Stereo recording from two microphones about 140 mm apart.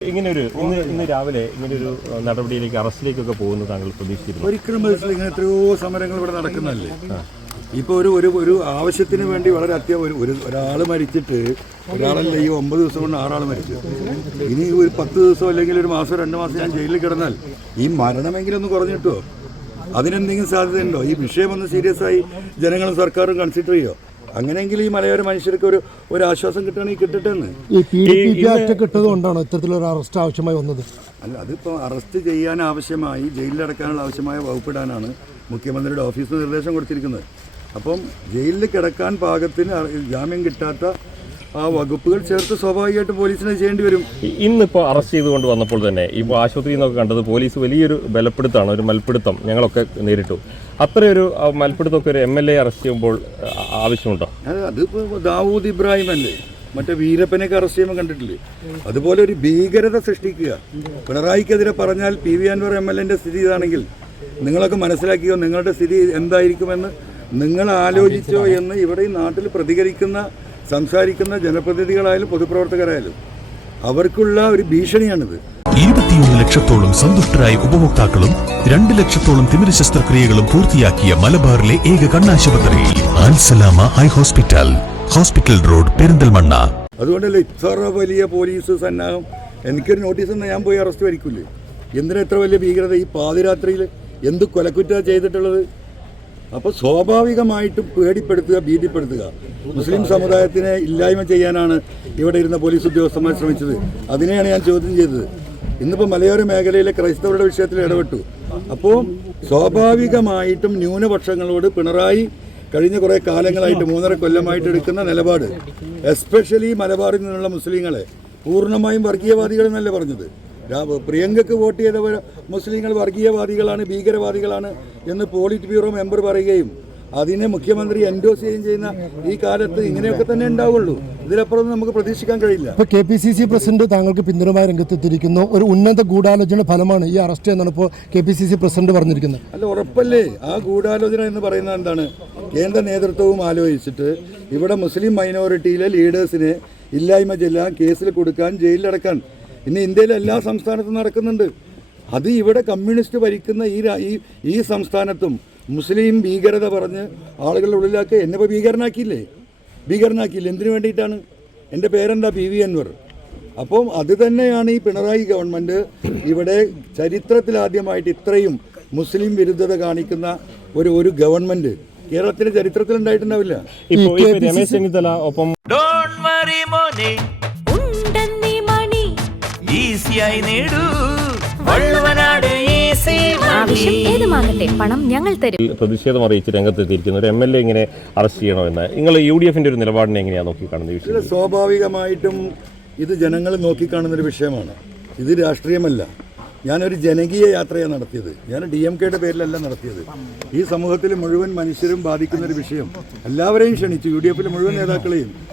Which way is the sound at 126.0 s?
10° right (ahead or behind).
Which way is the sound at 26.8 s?
50° right (ahead or behind).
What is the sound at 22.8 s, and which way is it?
Speech, 20° right (ahead or behind).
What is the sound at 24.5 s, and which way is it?
Speech, 50° right (ahead or behind).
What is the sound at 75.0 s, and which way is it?
Speech, 15° right (ahead or behind).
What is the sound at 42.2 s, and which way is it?
Speech, 10° right (ahead or behind).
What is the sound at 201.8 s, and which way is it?
Speech, 30° right (ahead or behind).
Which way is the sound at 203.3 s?
15° right (ahead or behind).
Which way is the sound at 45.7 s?
5° left (ahead or behind).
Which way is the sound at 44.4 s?
35° left (ahead or behind).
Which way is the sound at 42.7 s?
5° left (ahead or behind).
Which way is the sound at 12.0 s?
20° right (ahead or behind).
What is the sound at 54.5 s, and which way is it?
A man's voice, 5° right (ahead or behind).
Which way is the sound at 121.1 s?
5° right (ahead or behind).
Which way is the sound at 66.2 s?
10° right (ahead or behind).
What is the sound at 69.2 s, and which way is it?
Speech, 5° left (ahead or behind).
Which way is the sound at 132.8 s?
90° right.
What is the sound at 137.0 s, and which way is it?
Speech, 90° right.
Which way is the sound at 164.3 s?
50° right (ahead or behind).